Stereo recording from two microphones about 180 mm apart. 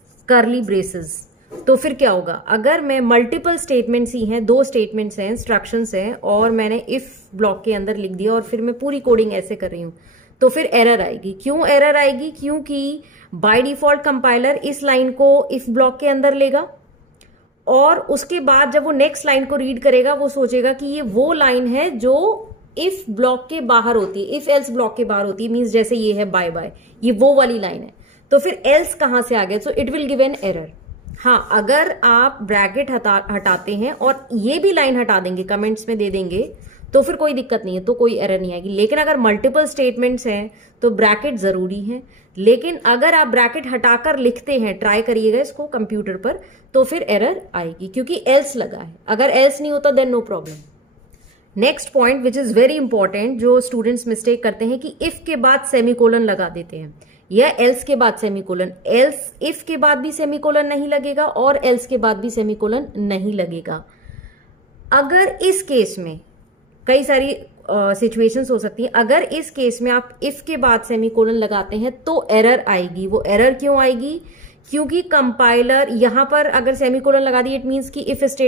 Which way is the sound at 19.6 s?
40° right (ahead or behind).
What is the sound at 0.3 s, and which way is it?
A woman's voice, 45° right (ahead or behind).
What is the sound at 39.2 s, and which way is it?
A woman's voice, 40° right (ahead or behind).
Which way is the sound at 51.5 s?
45° right (ahead or behind).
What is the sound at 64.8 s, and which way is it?
A woman's voice, 50° right (ahead or behind).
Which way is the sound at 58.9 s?
40° right (ahead or behind).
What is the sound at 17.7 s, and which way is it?
A woman's voice, 45° right (ahead or behind).